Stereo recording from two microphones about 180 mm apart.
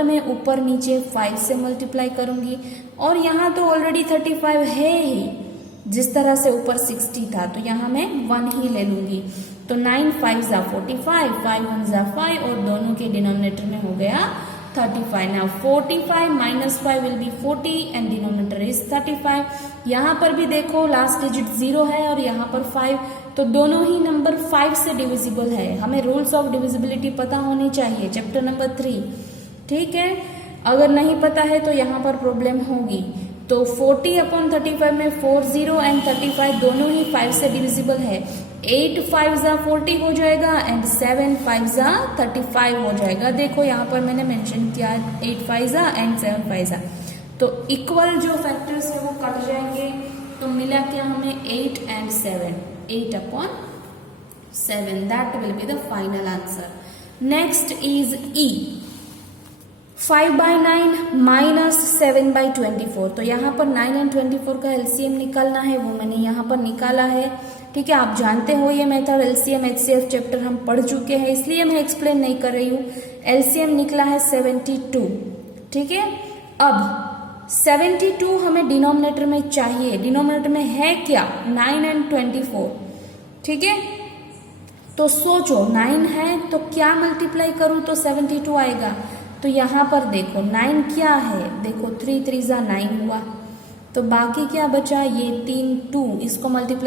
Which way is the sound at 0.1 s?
45° right (ahead or behind).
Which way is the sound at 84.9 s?
50° right (ahead or behind).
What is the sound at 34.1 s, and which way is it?
A woman's voice, 45° right (ahead or behind).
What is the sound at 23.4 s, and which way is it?
A woman's voice, 40° right (ahead or behind).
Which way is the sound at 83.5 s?
50° right (ahead or behind).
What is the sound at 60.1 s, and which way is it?
A woman's voice, 45° right (ahead or behind).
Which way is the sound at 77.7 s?
50° right (ahead or behind).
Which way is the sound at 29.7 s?
45° right (ahead or behind).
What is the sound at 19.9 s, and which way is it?
A woman's voice, 45° right (ahead or behind).